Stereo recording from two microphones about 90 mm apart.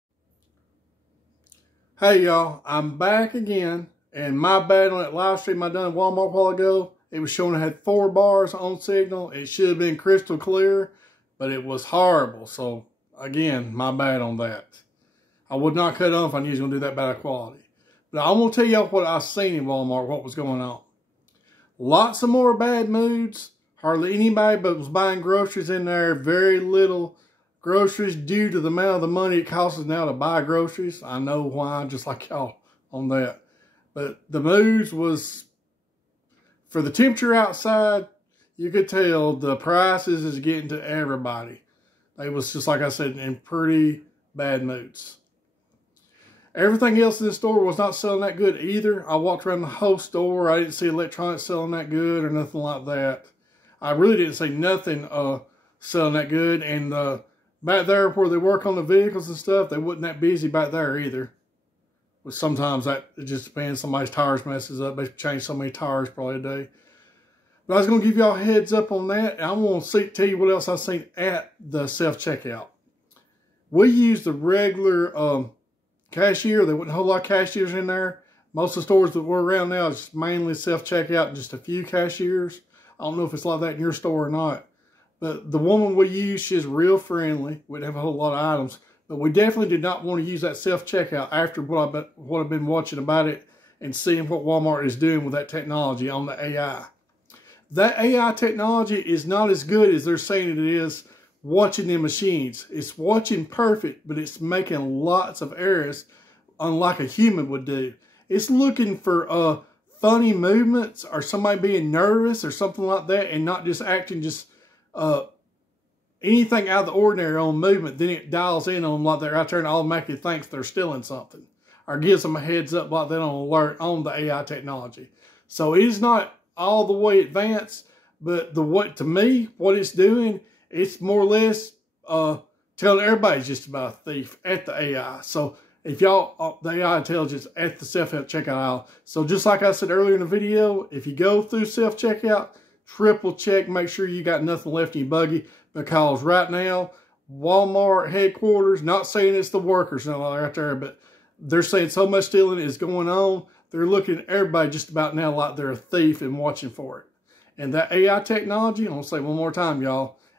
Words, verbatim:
Hey y'all, I'm back again, and my bad on that live stream I done at Walmart a while ago. It was showing I had four bars on signal. It should have been crystal clear, but it was horrible. So again, my bad on that. I would not cut on if I knew he was going to do that bad of quality. But I'm going to tell y'all what I seen in Walmart, what was going on. Lots of more bad moods. Hardly anybody but was buying groceries in there. Very little groceries due to the amount of the money it costs us now to buy groceries. I know why, just like y'all on that. But the moods was, for the temperature outside, you could tell the prices is getting to everybody. They was just, like I said, in pretty bad moods. Everything else in the store was not selling that good either. I walked around the whole store. I didn't see electronics selling that good or nothing like that. I really didn't see nothing uh, selling that good. And uh, back there where they work on the vehicles and stuff, they wasn't that busy back there either. But sometimes that, it just depends. Somebody's tires messes up. They change so many tires probably a day. But I was going to give y'all a heads up on that. And I'm going to see, tell you what else I've seen at the self-checkout. We use the regular um, cashier. There wasn't a whole lot of cashiers in there. Most of the stores that we're around now is mainly self-checkout and just a few cashiers. I don't know if it's like that in your store or not. But the woman we use, she's real friendly. We didn't have a whole lot of items. But we definitely did not want to use that self-checkout after what I've, been, what I've been watching about it and seeing what Walmart is doing with that technology on the A I. That A I technology is not as good as they're saying it is watching the machines. It's watching perfect, but it's making lots of errors, unlike a human would do. It's looking for uh, funny movements or somebody being nervous or something like that and not just acting just uh, anything out of the ordinary on movement. Then it dials in on them like they're out there and automatically thinks they're stealing something or gives them a heads up like that on alert on the A I technology. So it is not all the way advanced, but the what to me, what it's doing, it's more or less uh, telling everybody's just about a thief at the A I. So if y'all, uh, the A I intelligence at the self-checkout aisle. So just like I said earlier in the video, if you go through self-checkout, triple check, make sure you got nothing left in your buggy, because right now, Walmart headquarters, not saying it's the workers out there, but they're saying so much stealing is going on. They're looking at everybody just about now like they're a thief and watching for it. And that A I technology, I'm going to say one more time, y'all,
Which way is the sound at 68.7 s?
30° left (ahead or behind).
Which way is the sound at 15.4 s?
30° left (ahead or behind).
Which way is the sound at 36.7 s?
20° left (ahead or behind).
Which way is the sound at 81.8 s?
20° left (ahead or behind).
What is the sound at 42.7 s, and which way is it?
Speech, 30° left (ahead or behind).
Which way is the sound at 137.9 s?
30° left (ahead or behind).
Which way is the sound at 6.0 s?
25° left (ahead or behind).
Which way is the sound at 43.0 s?
45° left (ahead or behind).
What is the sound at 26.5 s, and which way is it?
Speech, 20° left (ahead or behind).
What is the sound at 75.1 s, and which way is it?
Speech, 20° left (ahead or behind).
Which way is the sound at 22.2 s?
30° left (ahead or behind).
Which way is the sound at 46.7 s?
25° left (ahead or behind).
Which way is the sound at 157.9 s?
35° left (ahead or behind).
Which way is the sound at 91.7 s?
30° left (ahead or behind).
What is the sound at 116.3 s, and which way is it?
Speech, 25° left (ahead or behind).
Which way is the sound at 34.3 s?
20° left (ahead or behind).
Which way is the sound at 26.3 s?
35° left (ahead or behind).